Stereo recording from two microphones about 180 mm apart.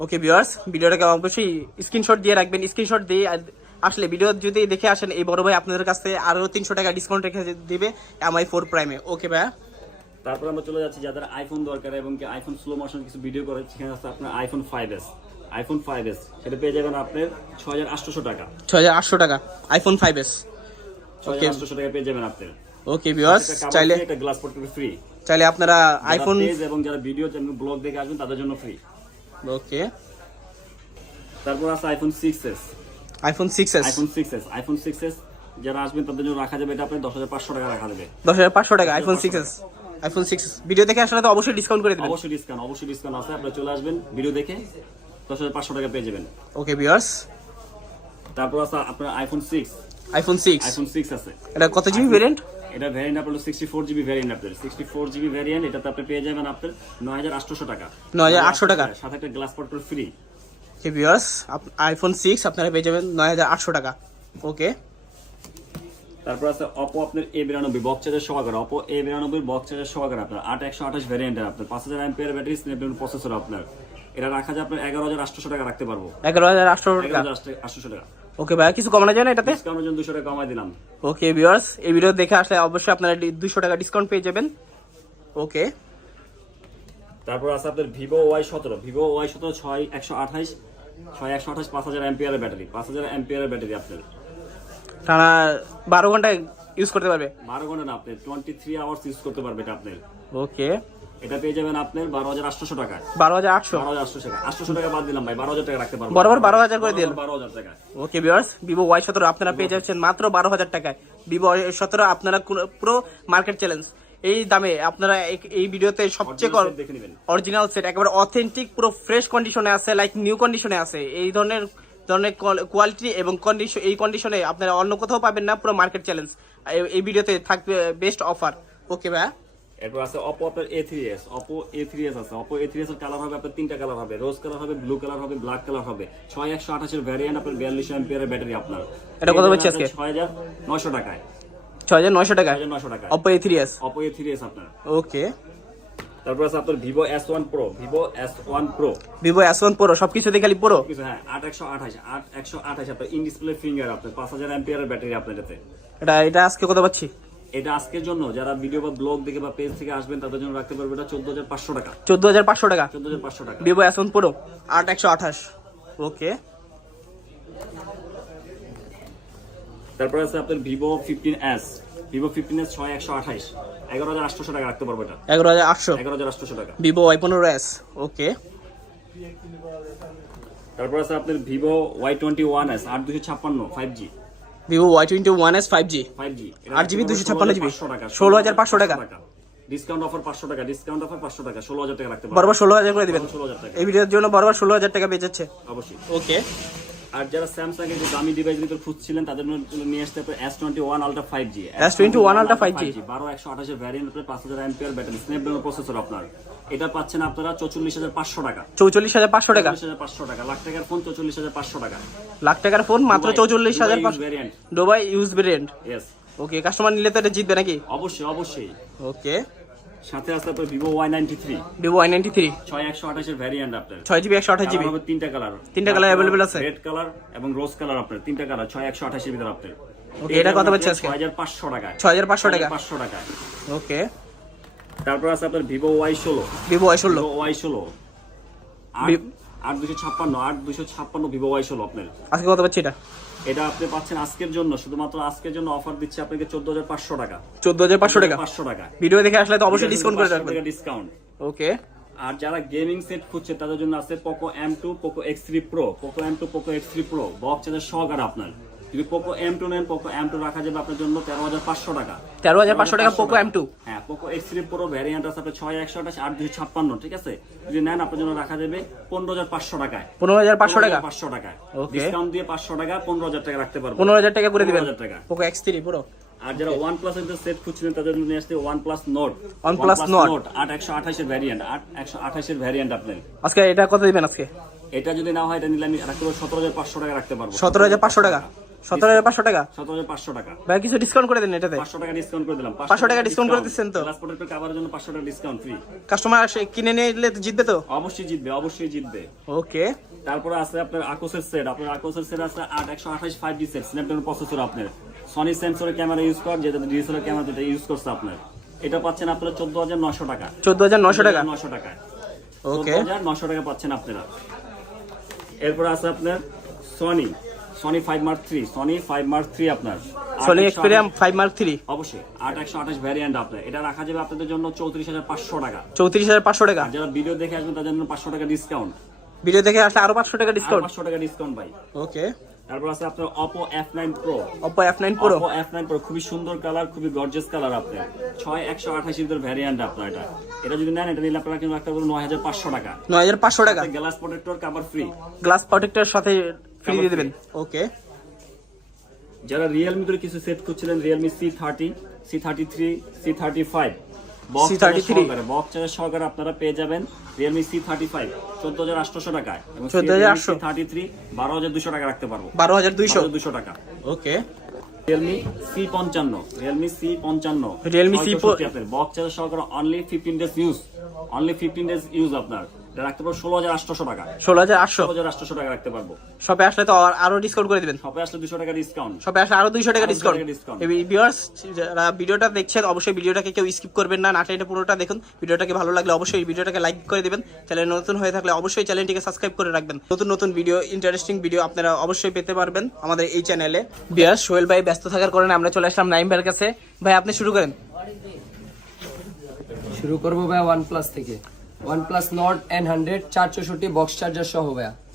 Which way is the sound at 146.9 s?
5° right (ahead or behind).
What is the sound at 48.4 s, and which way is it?
Speech, 5° right (ahead or behind).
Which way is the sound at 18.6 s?
30° right (ahead or behind).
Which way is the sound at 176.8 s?
30° right (ahead or behind).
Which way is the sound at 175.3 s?
25° right (ahead or behind).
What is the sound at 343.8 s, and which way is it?
A man's voice, centre (ahead or behind).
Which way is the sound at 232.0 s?
15° right (ahead or behind).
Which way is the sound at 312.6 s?
20° right (ahead or behind).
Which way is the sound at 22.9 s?
30° right (ahead or behind).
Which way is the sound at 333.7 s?
5° right (ahead or behind).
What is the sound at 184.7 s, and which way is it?
Speech, 20° right (ahead or behind).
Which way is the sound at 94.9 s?
10° right (ahead or behind).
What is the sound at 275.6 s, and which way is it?
Speech, 30° right (ahead or behind).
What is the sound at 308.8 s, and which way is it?
A man's voice, centre (ahead or behind).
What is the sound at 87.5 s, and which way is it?
Speech, 5° right (ahead or behind).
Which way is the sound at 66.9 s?
5° right (ahead or behind).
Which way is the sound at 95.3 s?
10° right (ahead or behind).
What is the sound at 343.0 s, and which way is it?
Speech, 20° right (ahead or behind).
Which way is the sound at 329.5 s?
20° right (ahead or behind).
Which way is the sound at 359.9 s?
15° right (ahead or behind).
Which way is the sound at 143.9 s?
Centre (ahead or behind).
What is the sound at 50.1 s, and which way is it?
Speech, 20° right (ahead or behind).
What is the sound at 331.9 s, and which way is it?
Speech, 20° right (ahead or behind).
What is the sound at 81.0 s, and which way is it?
Speech, 10° right (ahead or behind).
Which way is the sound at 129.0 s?
25° right (ahead or behind).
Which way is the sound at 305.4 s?
10° right (ahead or behind).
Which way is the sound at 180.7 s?
Centre (ahead or behind).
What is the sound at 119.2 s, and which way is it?
A man's voice, 10° right (ahead or behind).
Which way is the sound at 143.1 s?
10° right (ahead or behind).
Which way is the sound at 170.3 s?
5° right (ahead or behind).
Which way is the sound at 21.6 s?
5° right (ahead or behind).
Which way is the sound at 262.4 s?
10° right (ahead or behind).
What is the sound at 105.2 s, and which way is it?
A man's voice, centre (ahead or behind).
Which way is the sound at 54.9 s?
10° right (ahead or behind).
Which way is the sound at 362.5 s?
15° right (ahead or behind).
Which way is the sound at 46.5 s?
20° right (ahead or behind).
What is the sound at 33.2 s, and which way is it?
A man's voice, 15° right (ahead or behind).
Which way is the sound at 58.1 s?
20° right (ahead or behind).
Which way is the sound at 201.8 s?
15° right (ahead or behind).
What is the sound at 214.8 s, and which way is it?
Speech, 10° right (ahead or behind).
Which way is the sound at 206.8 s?
Centre (ahead or behind).